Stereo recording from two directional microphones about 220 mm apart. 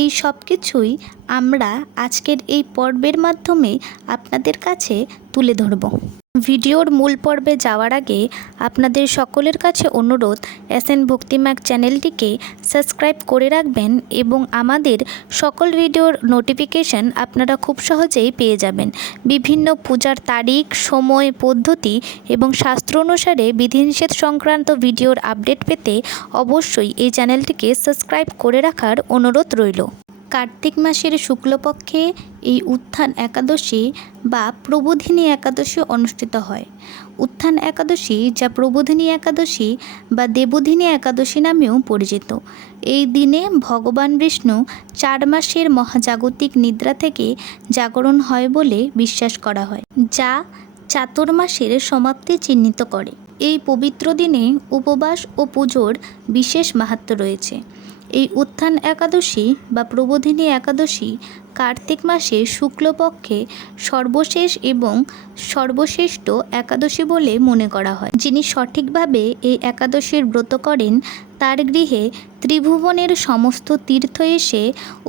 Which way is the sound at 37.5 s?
45° right (ahead or behind).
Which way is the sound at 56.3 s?
45° right (ahead or behind).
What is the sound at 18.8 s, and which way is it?
A woman's voice, 50° right (ahead or behind).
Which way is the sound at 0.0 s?
50° right (ahead or behind).